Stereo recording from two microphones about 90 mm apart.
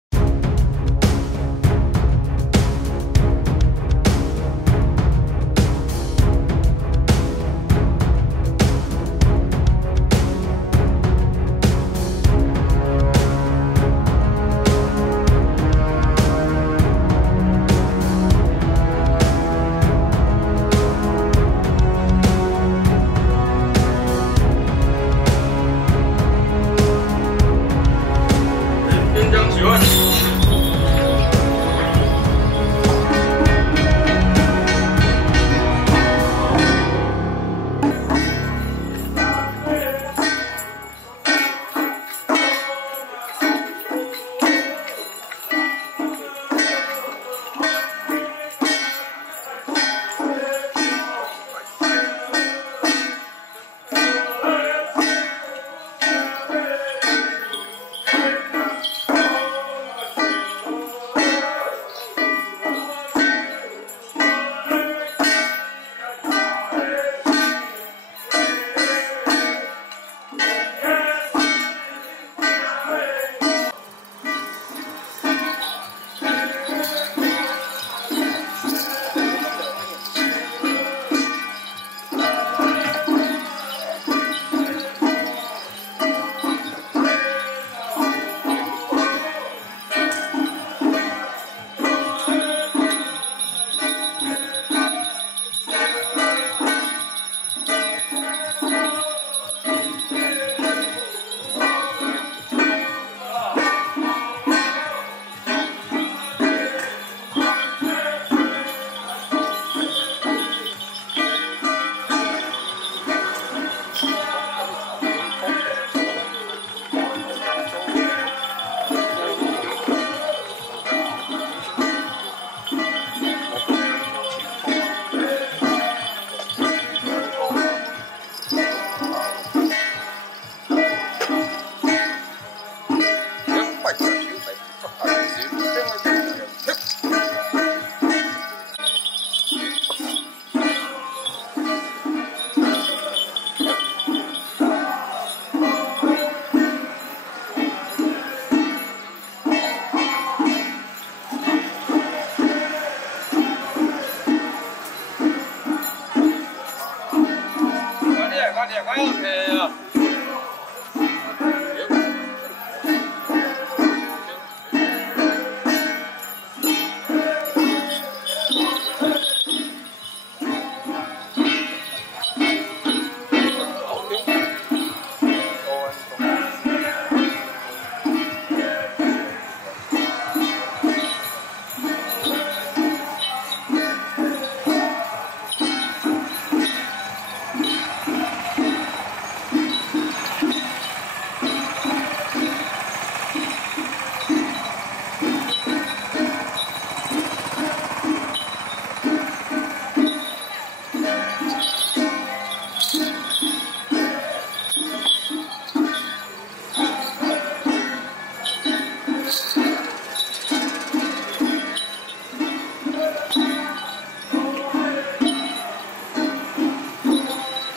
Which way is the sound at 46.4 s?
30° left (ahead or behind).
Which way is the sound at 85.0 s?
35° left (ahead or behind).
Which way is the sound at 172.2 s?
30° right (ahead or behind).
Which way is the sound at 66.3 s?
30° left (ahead or behind).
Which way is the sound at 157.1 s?
35° left (ahead or behind).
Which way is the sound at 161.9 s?
35° left (ahead or behind).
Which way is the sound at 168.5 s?
35° left (ahead or behind).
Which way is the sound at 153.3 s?
35° left (ahead or behind).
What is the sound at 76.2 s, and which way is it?
Music, 35° left (ahead or behind).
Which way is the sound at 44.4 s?
30° left (ahead or behind).